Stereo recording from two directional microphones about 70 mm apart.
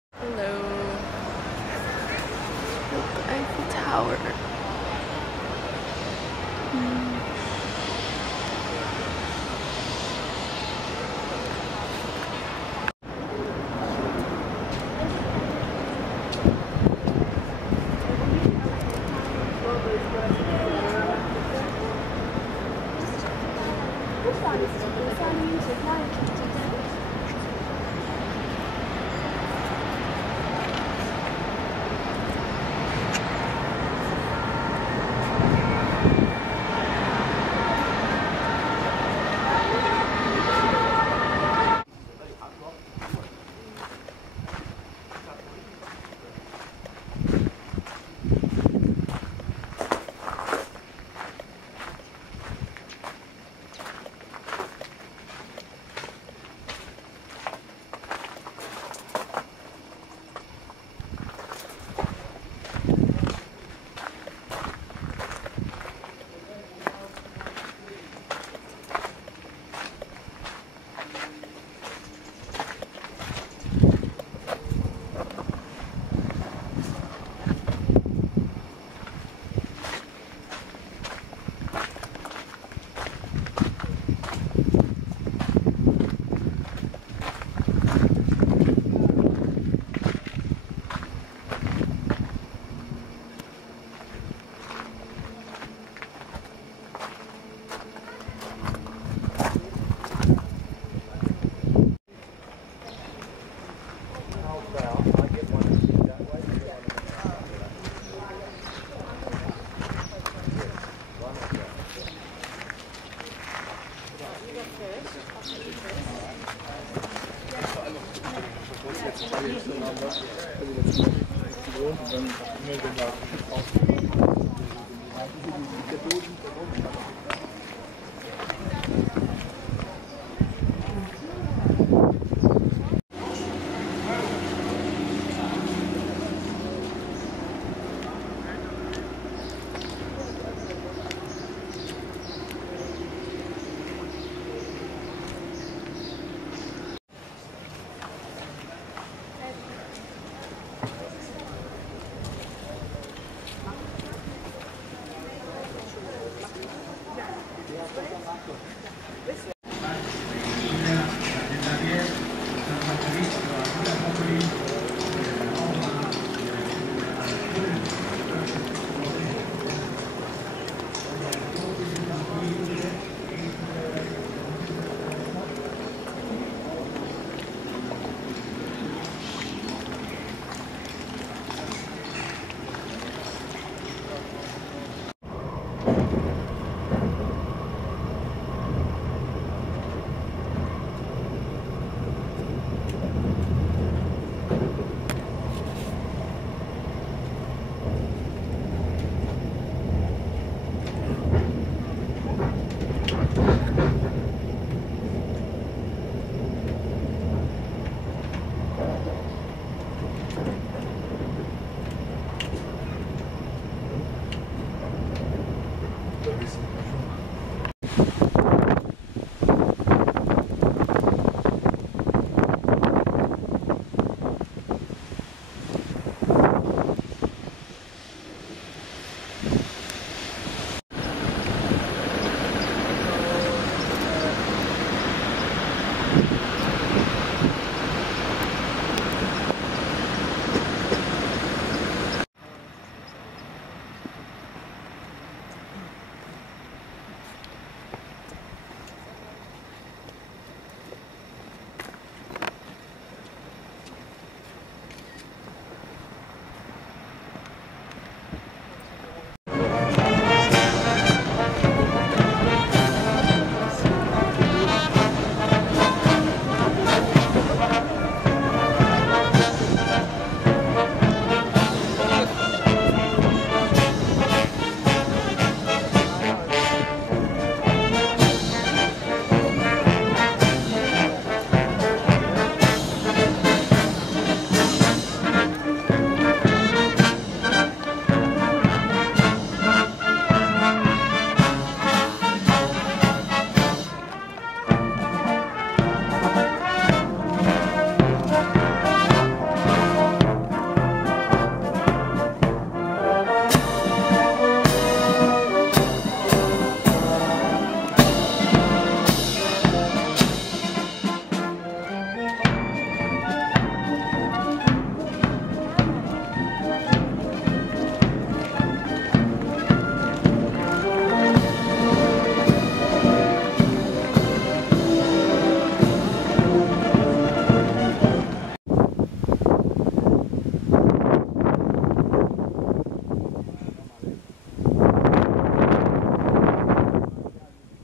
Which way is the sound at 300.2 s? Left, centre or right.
Centre.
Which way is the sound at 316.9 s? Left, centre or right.
Left.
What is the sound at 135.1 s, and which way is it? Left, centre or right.
Vehicle, centre.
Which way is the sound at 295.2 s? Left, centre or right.
Centre.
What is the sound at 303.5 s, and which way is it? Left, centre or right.
Music, centre.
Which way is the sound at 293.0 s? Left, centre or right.
Centre.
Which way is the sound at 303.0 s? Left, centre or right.
Left.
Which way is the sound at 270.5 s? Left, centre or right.
Centre.